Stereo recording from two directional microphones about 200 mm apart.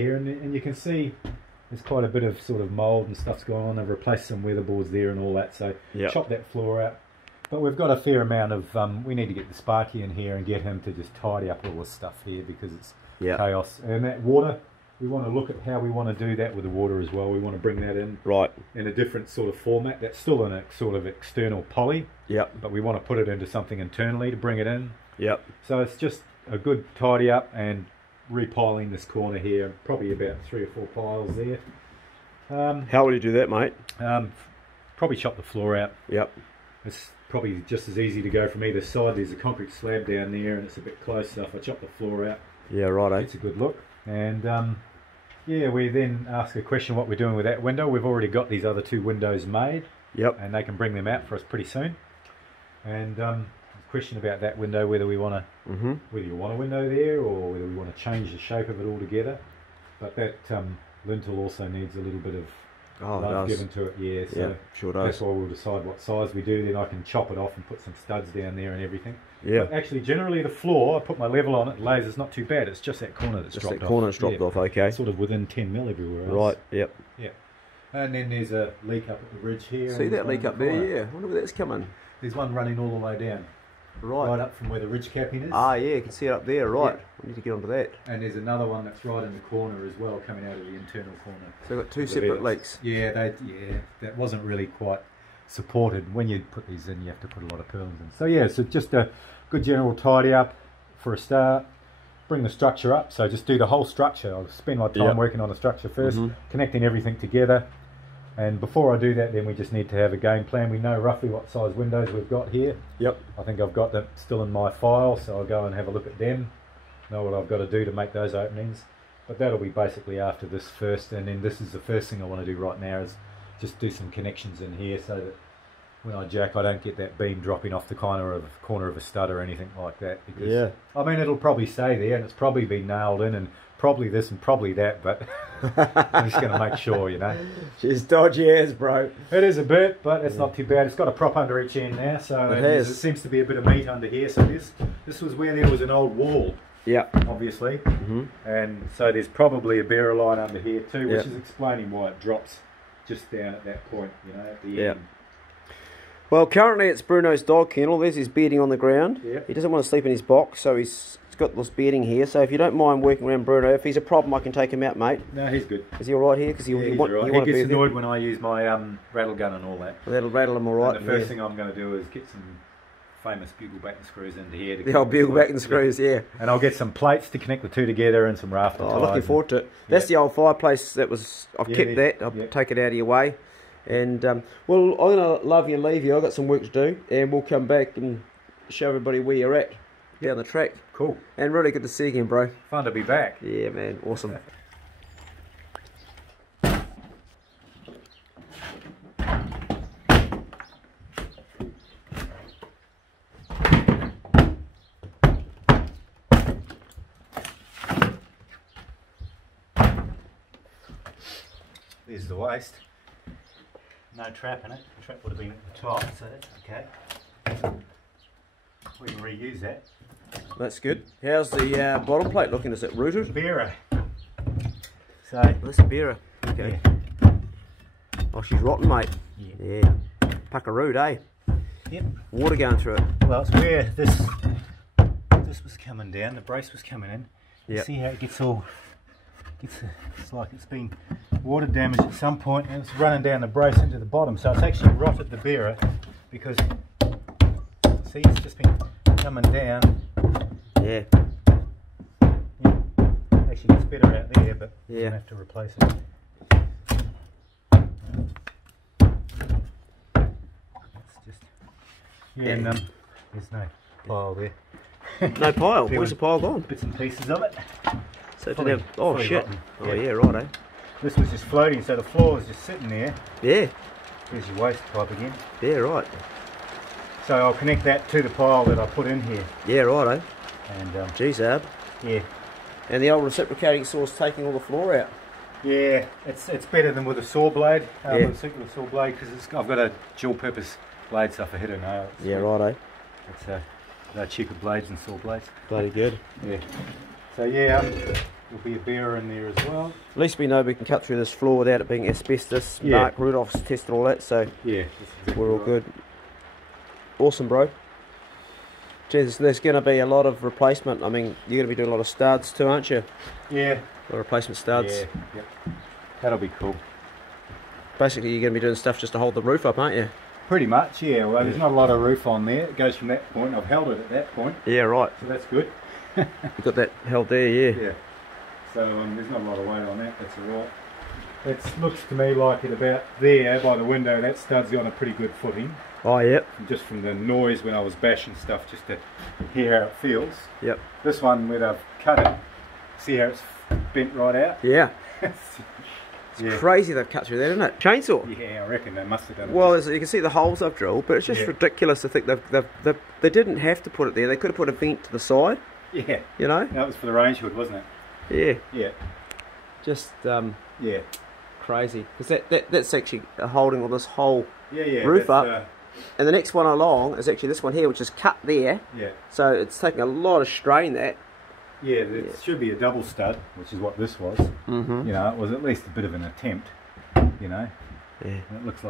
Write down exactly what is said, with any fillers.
here, and, and you can see there's quite a bit of sort of mould and stuff's going on. They've replaced some weatherboards there and all that, so yep. chop that floor out. But we've got a fair amount of, um, we need to get the Sparky in here and get him to just tidy up all this stuff here because it's yep. chaos. And that water, we want to look at how we want to do that with the water as well. We want to bring that in right in a different sort of format. That's still in a sort of external poly, yep. but we want to put it into something internally to bring it in. Yep. So it's just a good tidy up and repiling this corner here, probably about three or four piles there. Um, How will you do that, mate? Um, probably chop the floor out. Yep. It's probably just as easy to go from either side. There's a concrete slab down there and it's a bit close, so if I chop the floor out, yeah, right, it's a good look. And um, yeah, we then ask a question what we're doing with that window. We've already got these other two windows made. Yep. And they can bring them out for us pretty soon. And um, question about that window, whether we want to, mm-hmm. whether you want a window there or whether we want to change the shape of it altogether. But that um, lintel also needs a little bit of oh, love given to it. Yeah, so yeah, sure does. That's why we'll decide what size we do. Then I can chop it off and put some studs down there and everything. Yeah. But actually, generally the floor, I put my level on it, lays, it's not too bad. It's just that corner that's just dropped off. Just that corner that's dropped yeah. off. Okay. Sort of within ten mil everywhere else. Right. Yep. Yeah. And then there's a leak up at the ridge here. See that leak up there? Yeah. I wonder where that's coming. There's one running all the way down. Right. Right up from where the ridge capping is. Ah, yeah, you can see it up there, right. Yeah. We need to get onto that. And there's another one that's right in the corner as well, coming out of the internal corner. So we've got two separate leaks. Yeah, they, yeah, that wasn't really quite supported. When you put these in, you have to put a lot of purlins in. So yeah, so just a good general tidy up for a start. Bring the structure up, so just do the whole structure. I'll spend my time yep. working on the structure first, mm-hmm. connecting everything together. And before I do that, then we just need to have a game plan. We know roughly what size windows we've got here. Yep. I think I've got them still in my file, so I'll go and have a look at them. Know what I've got to do to make those openings. But that'll be basically after this first, and then this is the first thing I want to do right now is just do some connections in here so that when I jack, I don't get that beam dropping off the corner of corner of a stud or anything like that. Because, yeah. I mean, it'll probably stay there, and it's probably been nailed in, and probably this and probably that, but I'm just going to make sure, you know. She's dodgy as, bro. It is a bit, but it's yeah. not too bad. It's got a prop under each end now, so it, it seems to be a bit of meat under here. So this this was where there was an old wall. Yeah. Obviously. Mm-hmm. And so there's probably a bearer line under here too, which yep. is explaining why it drops just down at that point, you know, at the yep. end. Well, currently it's Bruno's dog kennel. There's his bedding on the ground. Yep. He doesn't want to sleep in his box, so he's, he's got this bedding here. So if you don't mind working around Bruno, if he's a problem, I can take him out, mate. No, he's good. Is he all right here? Because he, yeah, he, want, right. he, he gets annoyed when I use my um, rattle gun and all that. Well, that'll rattle him all right. And the first yeah. thing I'm going to do is get some famous bugle back and screws into here. To the old bugle back and screws, yeah. yeah. And I'll get some plates to connect the two together and some rafter ties. Oh, looking forward to it. That's yeah. the old fireplace that was, I've yeah, kept that. I'll yeah. take it out of your way. And, um, well, I'm going to love you and leave you. I've got some work to do. And we'll come back and show everybody where you're at down the track. Cool. And really good to see you again, bro. Fun to be back. Yeah, man. Awesome. There's the waste. No trap in it. The trap would have been at the top, so that's okay. We can reuse that. That's good. How's the uh, bottom plate looking? Is it rooted? Bearer. So that's a bearer. Okay. Yeah. Oh, she's rotten, mate. Yeah. Yeah. Puckarood, eh? Yep. Water going through it. Well, it's where this this was coming down. The brace was coming in. Yeah. See how it gets all. Gets. It's like it's been water damaged at some point, and it's running down the brace into the bottom. So it's actually rotted the bearer because see, it's just been coming down. Yeah. Yeah. Actually, it's better out there, but yeah, you have to replace it. It's just yeah, yeah. and um, there's no pile there. No pile. Where's the pile gone? Bits and pieces of it. So did have, oh shit. Rotten. Oh yeah, yeah, right, eh? This was just floating, so the floor was just sitting there. Yeah. There's your waste pipe again. Yeah, right. So I'll connect that to the pile that I put in here. Yeah, right, eh? And um, geez, Ab. Yeah. And the old reciprocating saw's taking all the floor out. Yeah, it's it's better than with a saw blade. Um, yeah. With a saw blade because I've got a dual-purpose blade, so if I hit a nail. It's yeah, right, eh? It's uh, they're cheaper blades than saw blades. Bloody good. Yeah. So yeah, um, there'll be a bearer in there as well. At least we know we can cut through this floor without it being asbestos. Yeah. Mark Rudolph's tested all that, so yeah, exactly we're all right. Good. Awesome, bro. Jesus, there's going to be a lot of replacement. I mean, you're going to be doing a lot of studs too, aren't you? Yeah. A lot of replacement studs. Yeah. Yep. That'll be cool. Basically, you're going to be doing stuff just to hold the roof up, aren't you? Pretty much, yeah. Well, yeah. There's not a lot of roof on there. It goes from that point. I've held it at that point. Yeah, right. So that's good. You've got that held there, yeah. Yeah. So um, there's not a lot of weight on that. That's all right. It looks to me like at about there by the window, that stud's on a pretty good footing. Oh, yep. Just from the noise when I was bashing stuff, just to hear how it feels. Yep. This one, where I've cut it, see how it's bent right out? Yeah. It's yeah. Crazy they've cut through that, isn't it? Chainsaw? Yeah, I reckon they must have done it. Well, you can see the holes I've drilled, but it's just yeah. ridiculous to think they've, they've, they've, they didn't have to put it there. They could have put a vent to the side. Yeah. You know? That was for the range hood, wasn't it? Yeah. Yeah. Just, um... yeah. Crazy. Because that, that, that's actually holding all this whole yeah, yeah, roof up. Uh, and the next one along is actually this one here, which is cut there. Yeah. So it's taking a lot of strain, that. Yeah, it yeah. should be a double stud, which is what this was. Mm-hmm. You know, it was at least a bit of an attempt, you know. Yeah. And it looks like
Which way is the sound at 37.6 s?
55° right (ahead or behind).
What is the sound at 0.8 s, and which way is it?
Speech, 40° right (ahead or behind).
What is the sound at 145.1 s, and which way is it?
Speech, 75° left (ahead or behind).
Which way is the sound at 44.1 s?
5° right (ahead or behind).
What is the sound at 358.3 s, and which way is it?
Speech, 5° left (ahead or behind).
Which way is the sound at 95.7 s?
20° left (ahead or behind).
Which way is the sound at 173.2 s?
15° right (ahead or behind).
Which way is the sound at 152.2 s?
40° right (ahead or behind).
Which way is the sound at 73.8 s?
20° left (ahead or behind).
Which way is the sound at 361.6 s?
30° right (ahead or behind).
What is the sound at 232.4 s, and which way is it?
Speech, 15° left (ahead or behind).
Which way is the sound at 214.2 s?
5° left (ahead or behind).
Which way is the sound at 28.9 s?
55° right (ahead or behind).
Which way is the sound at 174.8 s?
10° left (ahead or behind).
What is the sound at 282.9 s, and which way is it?
Speech, 15° left (ahead or behind).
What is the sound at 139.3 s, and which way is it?
Speech, centre (ahead or behind).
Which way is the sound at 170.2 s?
20° left (ahead or behind).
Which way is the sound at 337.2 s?
70° left (ahead or behind).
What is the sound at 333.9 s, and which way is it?
Speech, 55° left (ahead or behind).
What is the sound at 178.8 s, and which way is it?
A man's voice, 20° left (ahead or behind).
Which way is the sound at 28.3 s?
30° right (ahead or behind).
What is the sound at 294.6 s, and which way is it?
Speech, 5° right (ahead or behind).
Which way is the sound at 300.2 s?
25° left (ahead or behind).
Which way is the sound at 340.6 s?
15° left (ahead or behind).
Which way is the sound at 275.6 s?
10° left (ahead or behind).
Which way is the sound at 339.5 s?
30° left (ahead or behind).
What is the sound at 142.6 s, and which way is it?
Speech, 20° right (ahead or behind).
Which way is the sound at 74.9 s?
35° right (ahead or behind).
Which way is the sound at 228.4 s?
15° left (ahead or behind).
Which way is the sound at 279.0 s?
5° left (ahead or behind).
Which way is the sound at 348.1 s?
10° left (ahead or behind).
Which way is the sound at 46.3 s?
Centre (ahead or behind).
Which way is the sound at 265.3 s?
10° left (ahead or behind).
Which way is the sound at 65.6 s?
25° right (ahead or behind).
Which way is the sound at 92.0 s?
10° left (ahead or behind).